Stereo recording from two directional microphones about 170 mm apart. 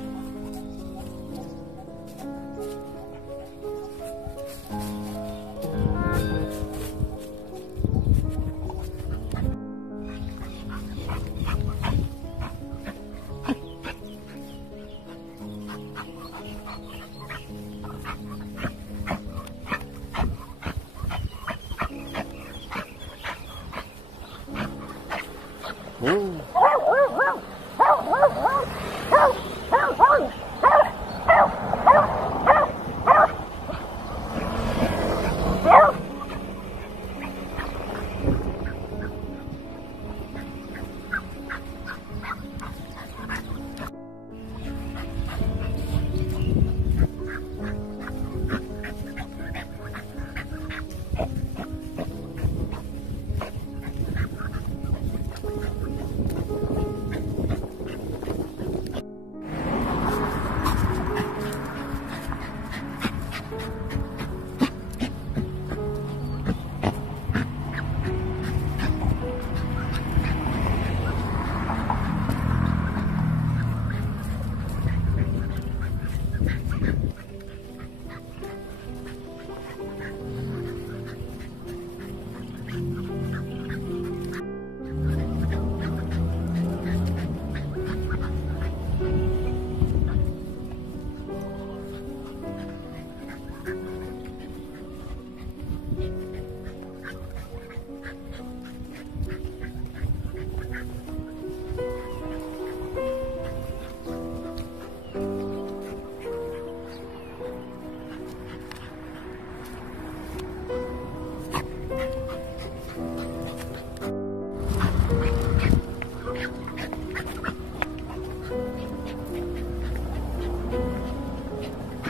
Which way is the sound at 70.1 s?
45° left (ahead or behind).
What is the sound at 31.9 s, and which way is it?
Dog, 5° right (ahead or behind).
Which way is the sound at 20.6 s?
Centre (ahead or behind).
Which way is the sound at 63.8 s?
5° left (ahead or behind).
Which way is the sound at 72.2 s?
10° right (ahead or behind).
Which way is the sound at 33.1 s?
Centre (ahead or behind).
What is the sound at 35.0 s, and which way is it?
Dog, 25° right (ahead or behind).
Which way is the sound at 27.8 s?
Centre (ahead or behind).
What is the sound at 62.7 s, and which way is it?
Dog, centre (ahead or behind).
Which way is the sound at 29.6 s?
Centre (ahead or behind).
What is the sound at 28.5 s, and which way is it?
Bow-wow, 15° right (ahead or behind).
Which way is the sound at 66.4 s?
5° left (ahead or behind).